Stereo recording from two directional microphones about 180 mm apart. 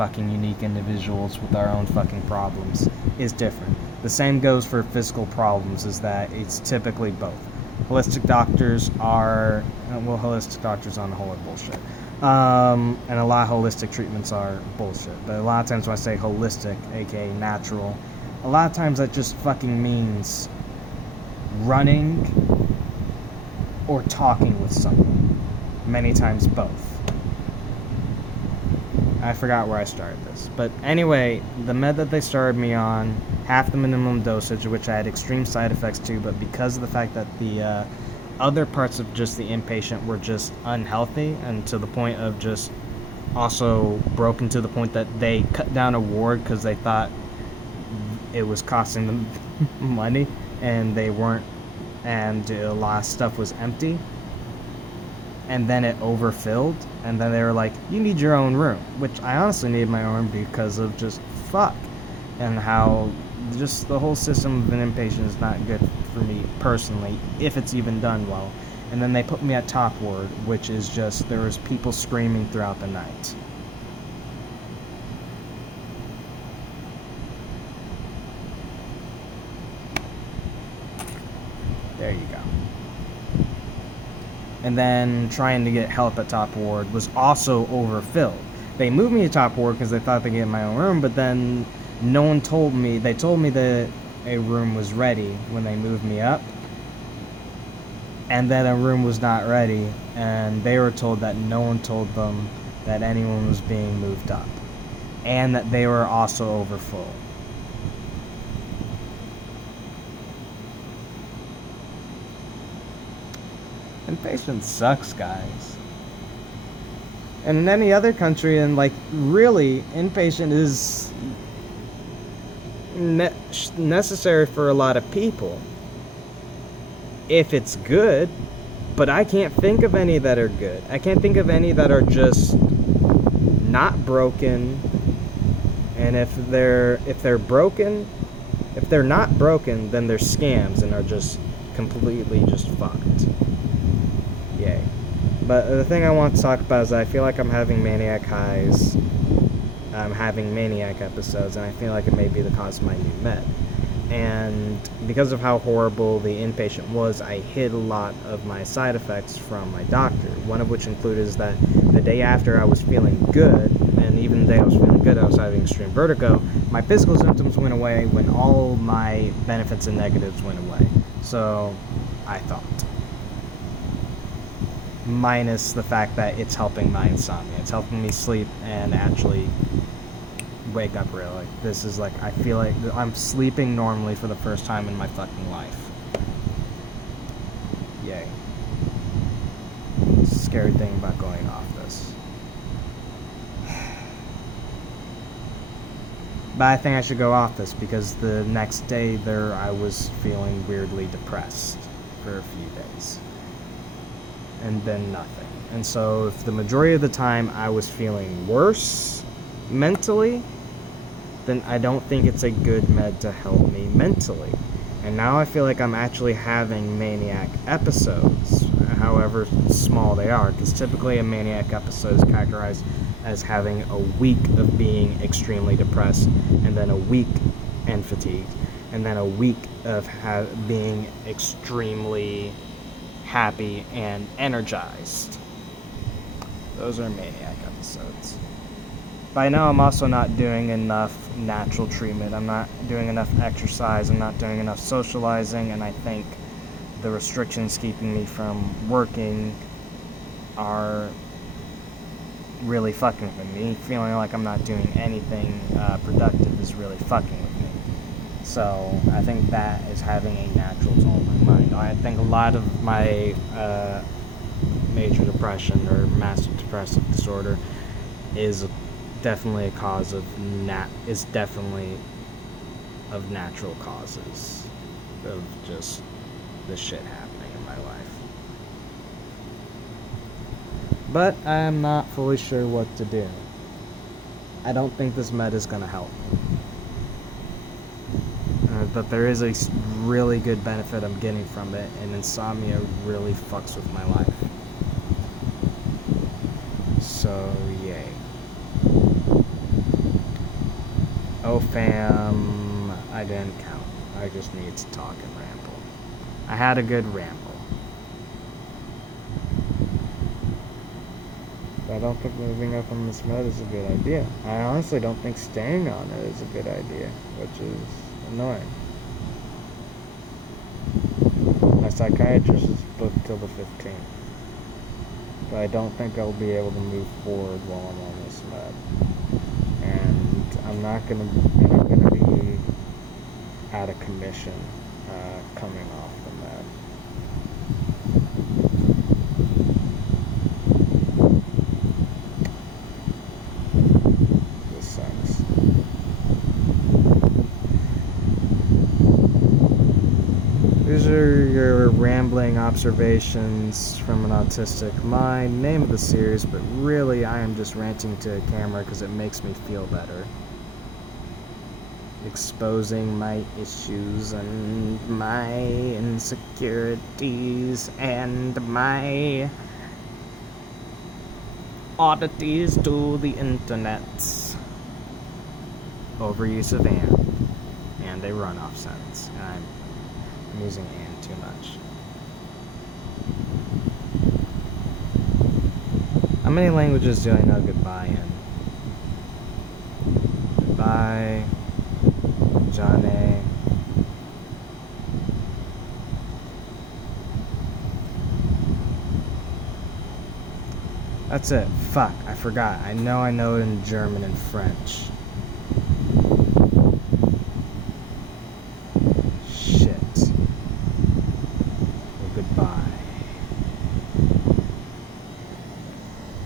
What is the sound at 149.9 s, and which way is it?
Speech, 10° right (ahead or behind).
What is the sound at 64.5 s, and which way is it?
Speech, 10° right (ahead or behind).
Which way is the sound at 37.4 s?
25° right (ahead or behind).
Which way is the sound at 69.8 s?
20° right (ahead or behind).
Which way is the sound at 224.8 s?
10° right (ahead or behind).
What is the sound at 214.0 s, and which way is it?
Speech, 10° right (ahead or behind).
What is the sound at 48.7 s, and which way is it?
Speech, 10° right (ahead or behind).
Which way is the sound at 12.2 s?
15° right (ahead or behind).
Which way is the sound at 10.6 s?
10° right (ahead or behind).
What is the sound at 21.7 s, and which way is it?
Speech, 15° right (ahead or behind).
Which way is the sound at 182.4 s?
15° right (ahead or behind).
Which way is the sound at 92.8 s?
15° right (ahead or behind).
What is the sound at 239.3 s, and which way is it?
Speech, 10° right (ahead or behind).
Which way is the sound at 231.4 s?
10° right (ahead or behind).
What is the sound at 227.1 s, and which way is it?
Speech, 15° right (ahead or behind).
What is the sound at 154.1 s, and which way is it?
Speech, 10° right (ahead or behind).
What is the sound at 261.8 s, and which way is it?
Speech, 5° right (ahead or behind).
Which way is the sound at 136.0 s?
15° right (ahead or behind).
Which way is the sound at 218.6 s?
10° right (ahead or behind).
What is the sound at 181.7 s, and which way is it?
Speech, 5° left (ahead or behind).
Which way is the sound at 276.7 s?
5° right (ahead or behind).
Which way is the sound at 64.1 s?
5° left (ahead or behind).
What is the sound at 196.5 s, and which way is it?
Speech, 15° right (ahead or behind).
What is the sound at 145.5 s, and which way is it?
Speech, 10° right (ahead or behind).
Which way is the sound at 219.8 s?
10° right (ahead or behind).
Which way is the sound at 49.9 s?
15° right (ahead or behind).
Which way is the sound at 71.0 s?
30° right (ahead or behind).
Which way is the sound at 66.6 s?
10° right (ahead or behind).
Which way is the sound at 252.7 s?
15° right (ahead or behind).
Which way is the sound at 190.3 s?
15° right (ahead or behind).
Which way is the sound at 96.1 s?
20° right (ahead or behind).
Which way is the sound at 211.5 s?
5° right (ahead or behind).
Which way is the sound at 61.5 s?
15° right (ahead or behind).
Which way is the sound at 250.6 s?
10° right (ahead or behind).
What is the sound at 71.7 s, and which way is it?
Speech, 20° right (ahead or behind).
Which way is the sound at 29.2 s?
15° right (ahead or behind).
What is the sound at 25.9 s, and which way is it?
Speech, 15° right (ahead or behind).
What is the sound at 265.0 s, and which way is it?
Speech, 5° right (ahead or behind).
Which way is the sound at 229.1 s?
20° right (ahead or behind).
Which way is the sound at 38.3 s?
5° right (ahead or behind).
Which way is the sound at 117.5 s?
20° right (ahead or behind).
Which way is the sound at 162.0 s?
10° right (ahead or behind).